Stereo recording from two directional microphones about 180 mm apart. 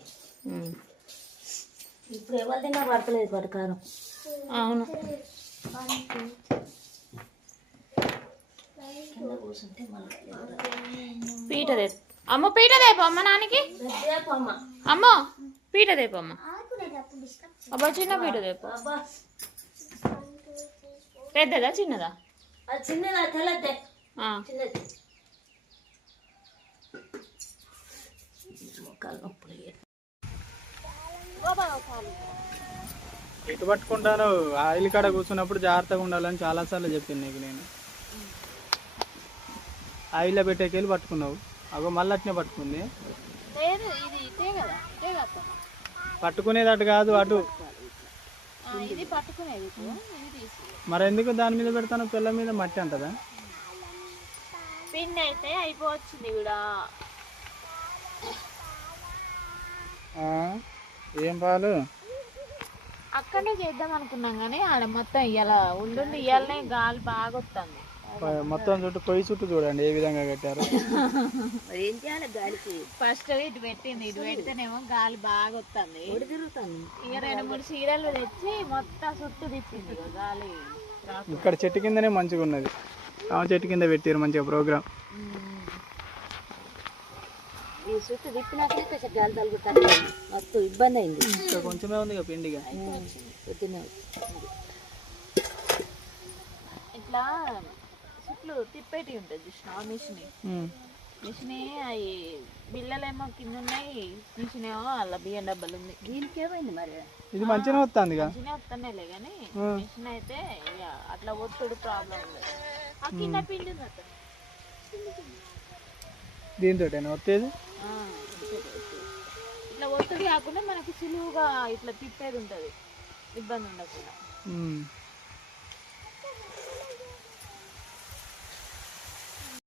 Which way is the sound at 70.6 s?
45° left (ahead or behind).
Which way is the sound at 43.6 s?
25° left (ahead or behind).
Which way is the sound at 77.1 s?
55° left (ahead or behind).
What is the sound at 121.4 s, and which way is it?
Speech, 20° left (ahead or behind).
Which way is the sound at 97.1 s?
20° left (ahead or behind).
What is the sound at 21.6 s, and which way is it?
Speech, 10° left (ahead or behind).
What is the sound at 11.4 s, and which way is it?
A woman's voice, 10° left (ahead or behind).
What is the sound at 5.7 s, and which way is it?
Speech, 20° left (ahead or behind).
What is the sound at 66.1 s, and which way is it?
Speech, centre (ahead or behind).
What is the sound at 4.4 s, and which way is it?
Speech, 5° left (ahead or behind).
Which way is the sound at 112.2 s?
40° right (ahead or behind).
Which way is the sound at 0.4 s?
5° right (ahead or behind).